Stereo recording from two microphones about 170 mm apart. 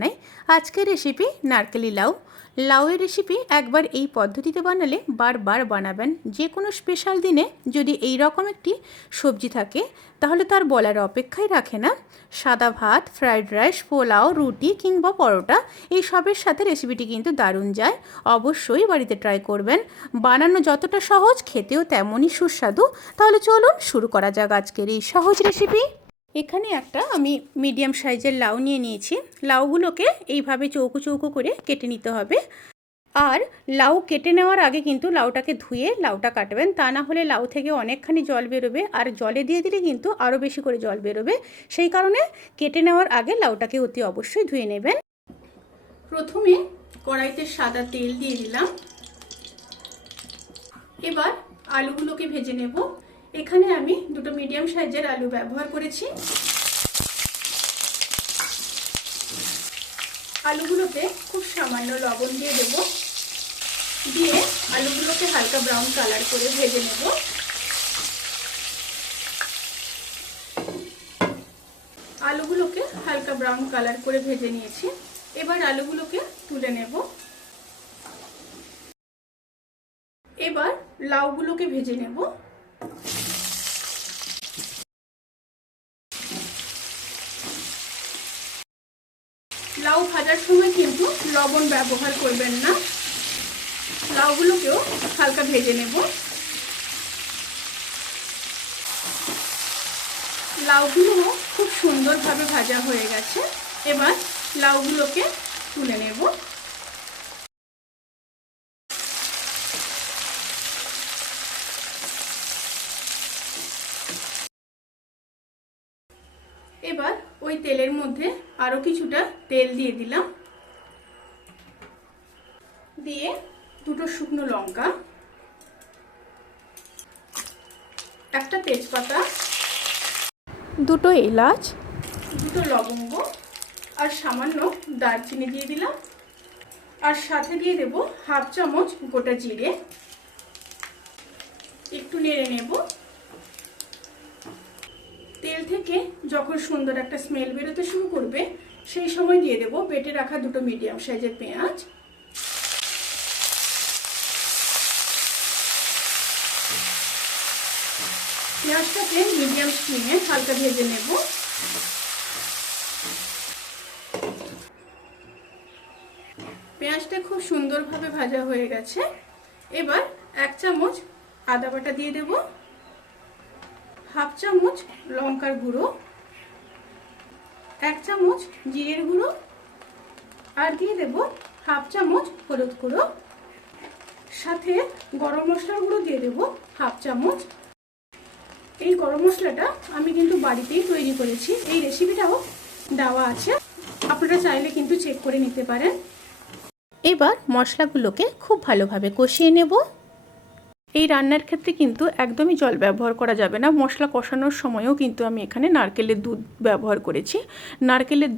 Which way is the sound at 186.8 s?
85° left.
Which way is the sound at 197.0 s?
20° left (ahead or behind).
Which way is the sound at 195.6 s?
75° left (ahead or behind).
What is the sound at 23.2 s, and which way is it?
Speech, 20° left (ahead or behind).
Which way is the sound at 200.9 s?
10° left (ahead or behind).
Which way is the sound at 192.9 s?
80° left.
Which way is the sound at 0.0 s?
20° left (ahead or behind).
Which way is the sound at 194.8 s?
80° left.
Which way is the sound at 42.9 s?
15° left (ahead or behind).